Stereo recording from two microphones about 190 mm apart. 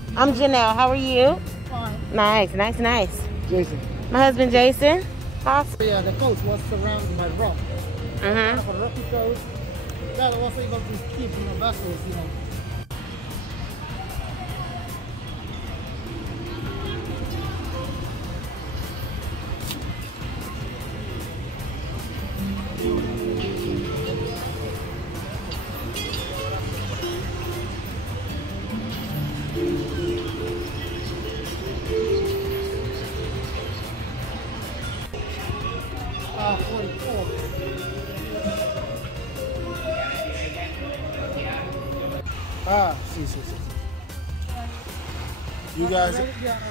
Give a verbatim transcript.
I'm Janelle. How are you? Fine. Nice, nice, nice. Jason. My husband, Jason. Awesome. Yeah, the coast was surrounded by rock. Mm-hmm. Kind of a rocky coast. That was able to keep the vessels, you know. Ah, sí, sí, sí. You guys.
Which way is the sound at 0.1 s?
15° left (ahead or behind).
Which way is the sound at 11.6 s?
35° right (ahead or behind).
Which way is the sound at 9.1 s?
50° right (ahead or behind).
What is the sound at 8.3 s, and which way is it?
Speech, 5° right (ahead or behind).